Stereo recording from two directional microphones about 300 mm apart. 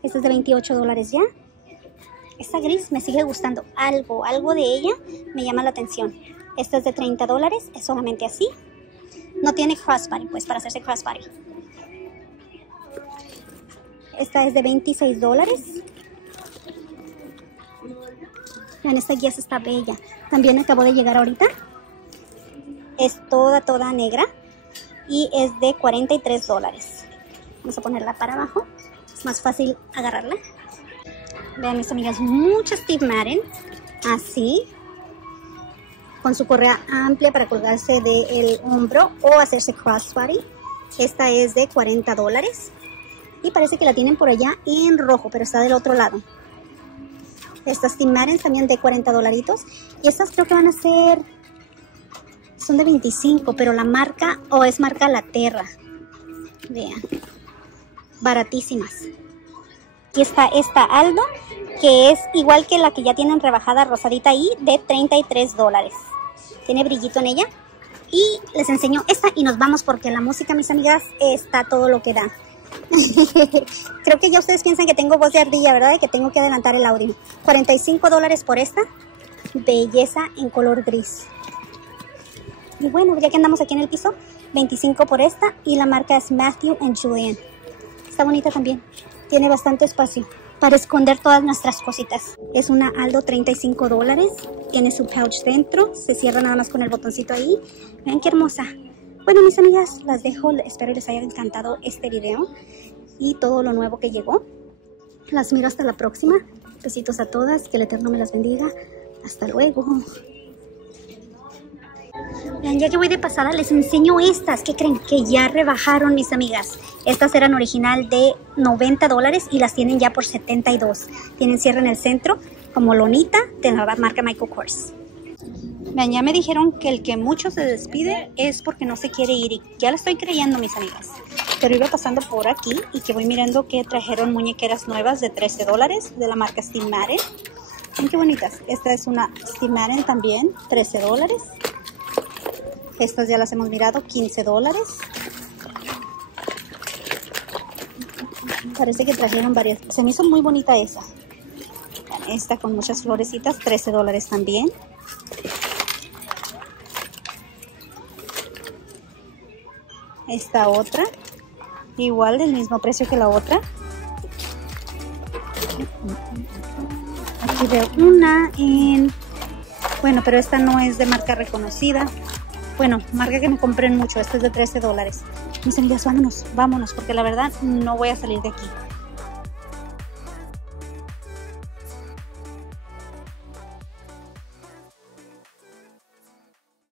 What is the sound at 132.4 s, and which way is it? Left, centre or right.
A woman's voice, centre.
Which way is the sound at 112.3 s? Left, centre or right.
Centre.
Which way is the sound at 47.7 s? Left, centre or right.
Centre.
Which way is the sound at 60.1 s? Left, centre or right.
Centre.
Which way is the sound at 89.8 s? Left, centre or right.
Centre.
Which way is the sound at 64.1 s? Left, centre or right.
Centre.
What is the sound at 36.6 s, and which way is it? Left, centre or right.
Speech, centre.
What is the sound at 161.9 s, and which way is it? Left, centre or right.
A woman's voice, centre.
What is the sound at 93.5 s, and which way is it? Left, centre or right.
A woman's voice, centre.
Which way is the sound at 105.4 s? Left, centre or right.
Centre.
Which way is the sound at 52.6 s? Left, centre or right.
Centre.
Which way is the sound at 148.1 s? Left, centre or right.
Centre.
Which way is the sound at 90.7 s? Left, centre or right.
Centre.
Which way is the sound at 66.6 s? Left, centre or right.
Centre.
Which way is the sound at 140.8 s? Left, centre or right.
Centre.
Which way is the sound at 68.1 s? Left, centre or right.
Centre.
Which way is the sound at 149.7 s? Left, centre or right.
Centre.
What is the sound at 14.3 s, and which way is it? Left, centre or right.
A woman's voice, centre.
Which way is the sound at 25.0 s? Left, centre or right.
Centre.